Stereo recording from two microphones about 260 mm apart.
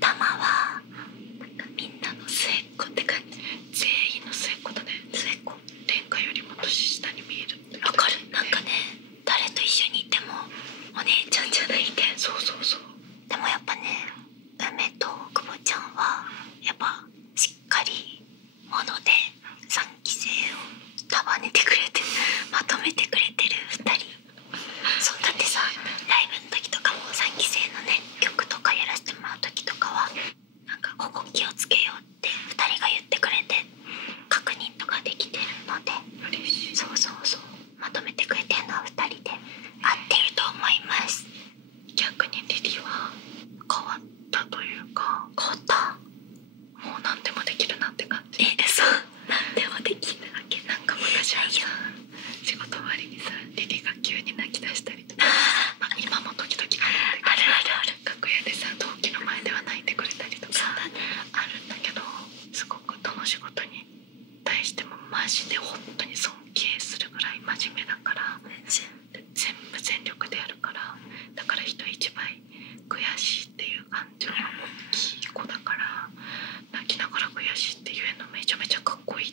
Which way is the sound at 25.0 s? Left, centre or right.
Left.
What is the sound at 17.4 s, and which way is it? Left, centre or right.
Whispering, left.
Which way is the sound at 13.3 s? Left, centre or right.
Left.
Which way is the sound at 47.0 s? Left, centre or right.
Right.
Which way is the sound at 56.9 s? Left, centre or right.
Left.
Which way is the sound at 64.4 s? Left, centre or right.
Right.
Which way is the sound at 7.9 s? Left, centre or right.
Left.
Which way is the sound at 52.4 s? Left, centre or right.
Right.